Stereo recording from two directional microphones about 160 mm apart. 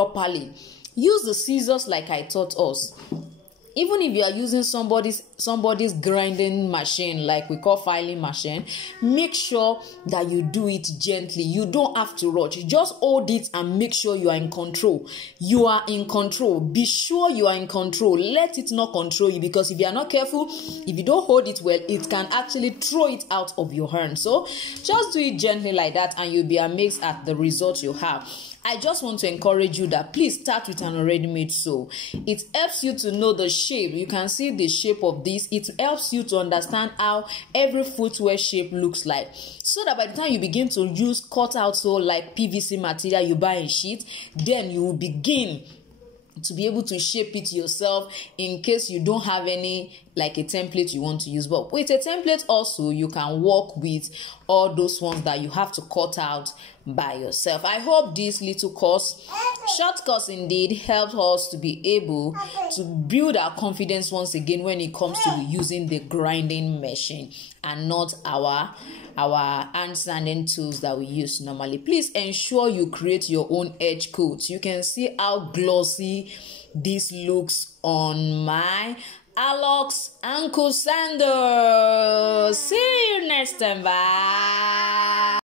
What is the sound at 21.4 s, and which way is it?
A woman's voice, 30° left (ahead or behind).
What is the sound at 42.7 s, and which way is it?
Speech, 35° left (ahead or behind).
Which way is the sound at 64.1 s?
35° left (ahead or behind).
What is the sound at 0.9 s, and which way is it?
A woman's voice, 25° left (ahead or behind).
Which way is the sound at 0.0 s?
30° left (ahead or behind).